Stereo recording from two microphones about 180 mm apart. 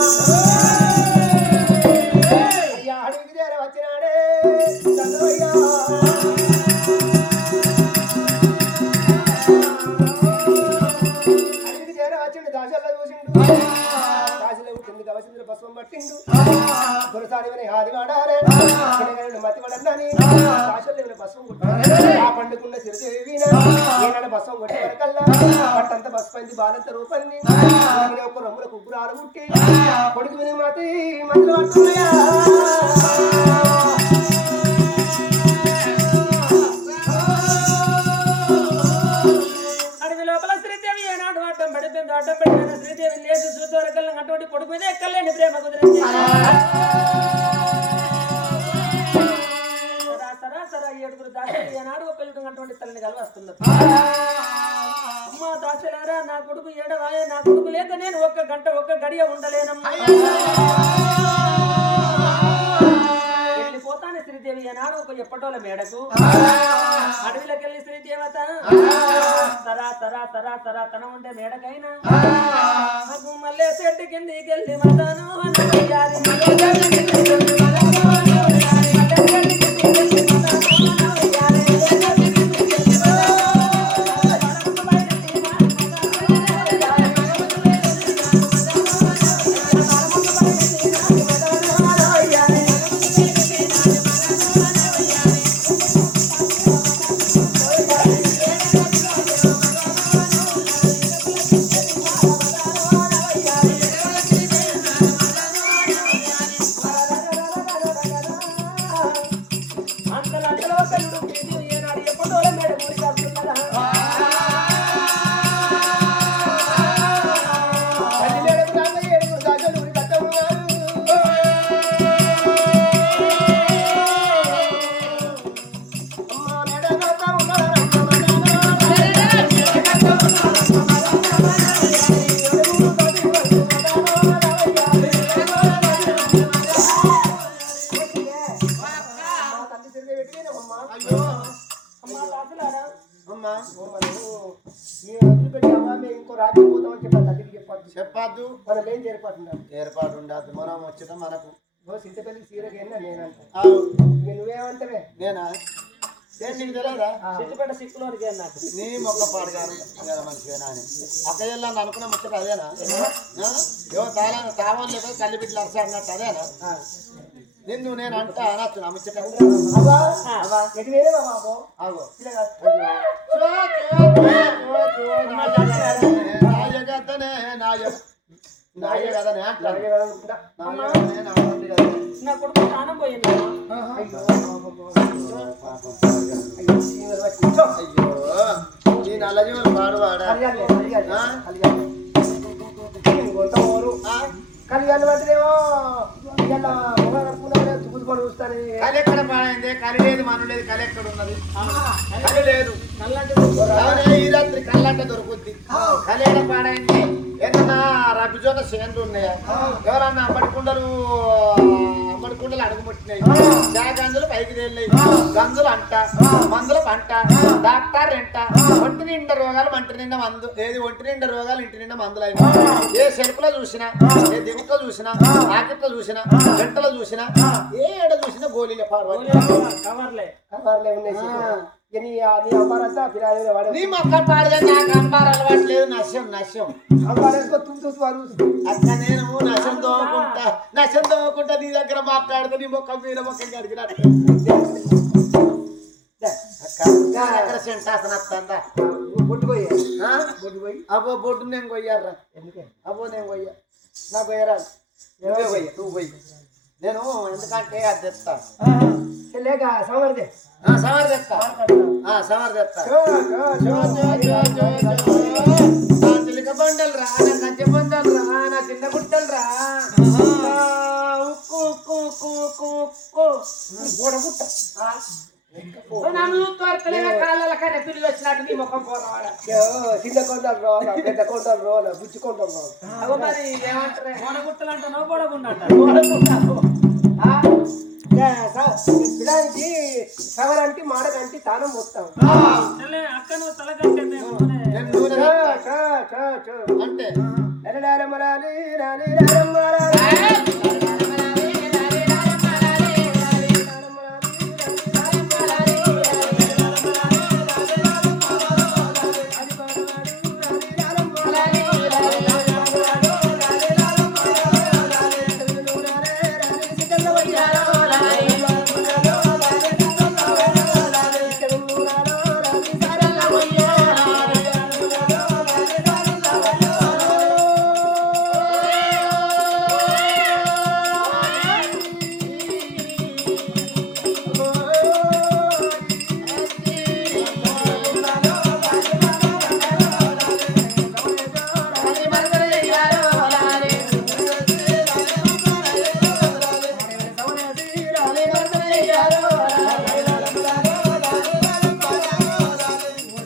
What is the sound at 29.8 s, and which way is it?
Music, 5° left (ahead or behind).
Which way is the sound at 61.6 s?
30° right (ahead or behind).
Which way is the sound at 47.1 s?
25° right (ahead or behind).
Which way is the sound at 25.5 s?
10° left (ahead or behind).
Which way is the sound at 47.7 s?
50° right (ahead or behind).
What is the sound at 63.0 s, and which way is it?
Music, centre (ahead or behind).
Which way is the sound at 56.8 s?
10° left (ahead or behind).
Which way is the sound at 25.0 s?
10° left (ahead or behind).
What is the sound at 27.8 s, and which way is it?
Music, 10° left (ahead or behind).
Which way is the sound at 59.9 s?
Centre (ahead or behind).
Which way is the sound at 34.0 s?
5° left (ahead or behind).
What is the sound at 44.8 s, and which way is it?
Music, 10° left (ahead or behind).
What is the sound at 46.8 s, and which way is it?
Music, 25° right (ahead or behind).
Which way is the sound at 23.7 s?
5° left (ahead or behind).